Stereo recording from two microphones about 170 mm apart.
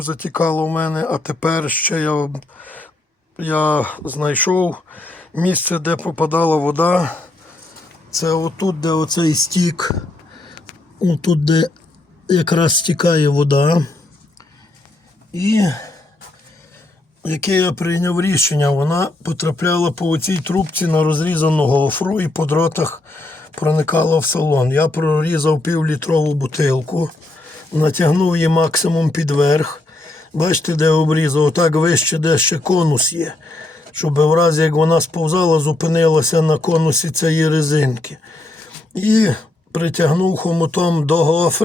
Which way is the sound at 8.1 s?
20° left (ahead or behind).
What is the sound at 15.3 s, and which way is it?
Speech, 15° left (ahead or behind).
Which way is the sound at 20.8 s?
10° left (ahead or behind).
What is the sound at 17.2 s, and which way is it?
Speech, 10° left (ahead or behind).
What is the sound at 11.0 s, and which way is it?
Speech, 25° left (ahead or behind).